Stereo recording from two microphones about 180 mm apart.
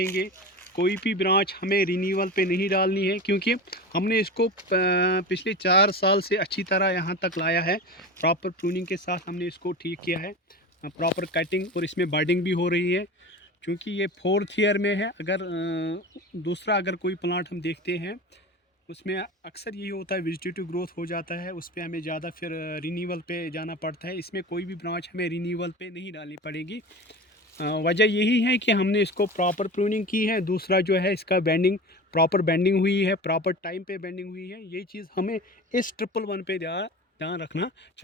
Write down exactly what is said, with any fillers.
देंगे। कोई भी ब्रांच हमें रिन्यूअल पे नहीं डालनी है, क्योंकि हमने इसको पिछले चार साल से अच्छी तरह यहाँ तक लाया है। प्रॉपर प्रूनिंग के साथ हमने इसको ठीक किया है, प्रॉपर कटिंग और इसमें बर्डिंग भी हो रही है। क्योंकि ये फोर्थ ईयर में है। अगर दूसरा अगर कोई प्लांट हम देखते हैं उसमें अक्सर यही होता है, वेजिटेटिव ग्रोथ हो जाता है, उस पर हमें ज़्यादा फिर रिन्यूअल पे जाना पड़ता है। इसमें कोई भी ब्रांच हमें रिन्यूअल पे नहीं डालनी पड़ेगी। वजह यही है कि हमने इसको प्रॉपर प्रूनिंग की है। दूसरा जो है इसका बेंडिंग, प्रॉपर बेंडिंग हुई है, प्रॉपर टाइम पे बेंडिंग हुई है। ये चीज़ हमें इस ट्रिपल वन पे ध्यान रखना चाहिए।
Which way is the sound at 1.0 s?
65° left (ahead or behind).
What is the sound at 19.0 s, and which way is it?
Speech, 70° left (ahead or behind).